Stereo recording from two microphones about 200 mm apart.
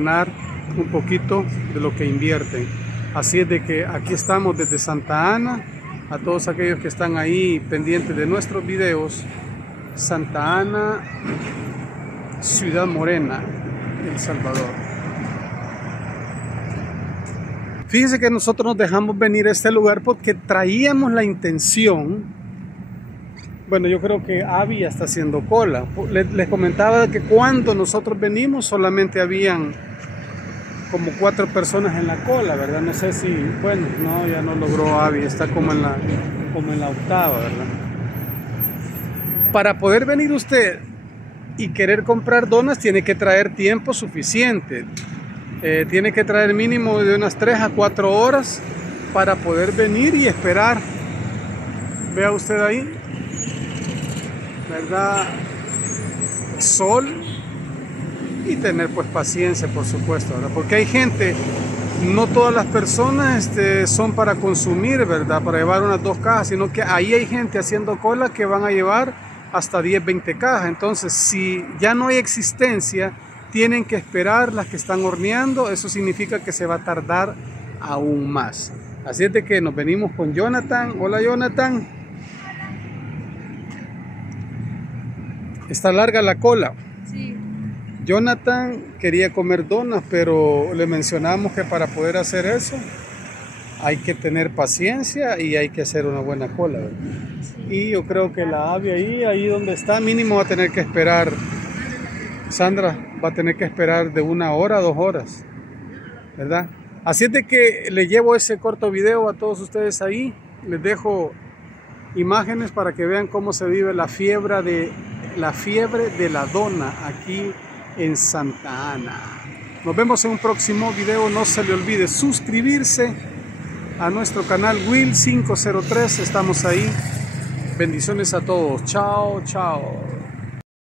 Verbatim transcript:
ganar un poquito de lo que invierten. Así es de que aquí estamos desde Santa Ana. A todos aquellos que están ahí pendientes de nuestros videos, Santa Ana, Ciudad Morena, El Salvador. Fíjense que nosotros nos dejamos venir a este lugar porque traíamos la intención. Bueno, yo creo que Abby ya está haciendo cola. Les, les comentaba que cuando nosotros venimos solamente habían como cuatro personas en la cola, ¿verdad? No sé si, bueno, no, ya no logró Abby, está como en la, como en la octava, ¿verdad? Para poder venir usted y querer comprar donas, tiene que traer tiempo suficiente. Eh, tiene que traer mínimo de unas tres a cuatro horas para poder venir y esperar. Vea usted ahí, ¿verdad? Sol. Y tener pues paciencia, por supuesto, ¿verdad? Porque hay gente, no todas las personas este, son para consumir, ¿verdad? Para llevar unas dos cajas, sino que ahí hay gente haciendo cola que van a llevar hasta diez, veinte cajas. Entonces, si ya no hay existencia, tienen que esperar las que están horneando. Eso significa que se va a tardar aún más. Así es de que nos venimos con Jonathan. Hola, Jonathan. Está larga la cola. Sí. Jonathan quería comer donas, pero le mencionamos que para poder hacer eso hay que tener paciencia y hay que hacer una buena cola, ¿verdad? Sí. Y yo creo que la Abby ahí, ahí donde está, mínimo va a tener que esperar, Sandra va a tener que esperar de una hora a dos horas, ¿verdad? Así es de que le llevo ese corto video a todos ustedes ahí, les dejo imágenes para que vean cómo se vive la fiebre de, la fiebre de la dona aquí en Santa Ana. Nos vemos en un próximo video. No se le olvide suscribirse a nuestro canal Will cinco cero tres. Estamos ahí. Bendiciones a todos. Chao, chao.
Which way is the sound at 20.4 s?
10° left (ahead or behind).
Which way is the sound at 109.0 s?
Centre (ahead or behind).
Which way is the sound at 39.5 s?
5° left (ahead or behind).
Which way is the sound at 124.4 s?
10° left (ahead or behind).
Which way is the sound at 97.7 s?
20° left (ahead or behind).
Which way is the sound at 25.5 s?
5° left (ahead or behind).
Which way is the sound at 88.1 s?
5° left (ahead or behind).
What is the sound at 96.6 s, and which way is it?
A man's voice, 10° right (ahead or behind).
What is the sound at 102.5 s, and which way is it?
Speech, 10° left (ahead or behind).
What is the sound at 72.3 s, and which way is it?
Speech, 20° left (ahead or behind).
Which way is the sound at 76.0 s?
5° left (ahead or behind).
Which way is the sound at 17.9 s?
10° left (ahead or behind).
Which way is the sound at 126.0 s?
20° left (ahead or behind).